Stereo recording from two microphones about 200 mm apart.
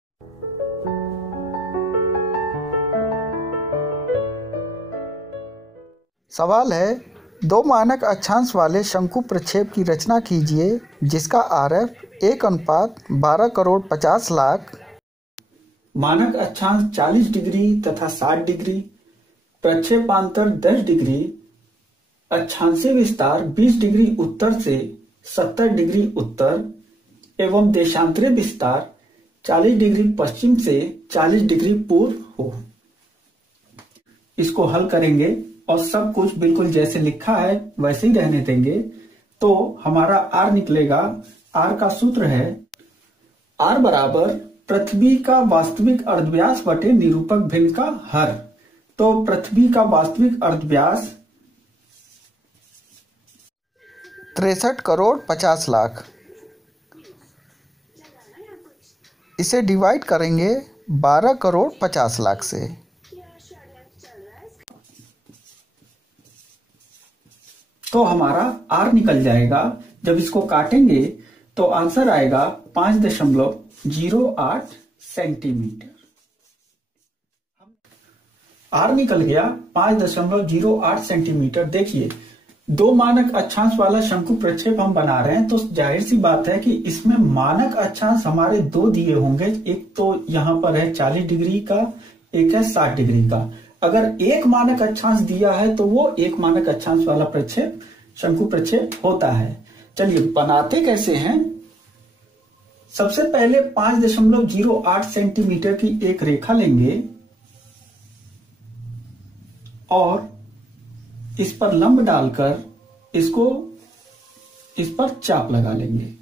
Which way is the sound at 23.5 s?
15° right (ahead or behind).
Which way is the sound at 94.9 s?
20° right (ahead or behind).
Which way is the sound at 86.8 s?
15° right (ahead or behind).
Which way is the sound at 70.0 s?
10° right (ahead or behind).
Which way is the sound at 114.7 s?
15° right (ahead or behind).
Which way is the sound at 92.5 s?
15° right (ahead or behind).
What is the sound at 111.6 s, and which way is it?
Speech, 15° right (ahead or behind).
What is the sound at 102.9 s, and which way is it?
Speech, 15° right (ahead or behind).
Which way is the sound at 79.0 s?
15° right (ahead or behind).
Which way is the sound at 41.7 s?
15° right (ahead or behind).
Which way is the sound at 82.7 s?
15° right (ahead or behind).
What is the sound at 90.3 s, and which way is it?
Speech, 15° right (ahead or behind).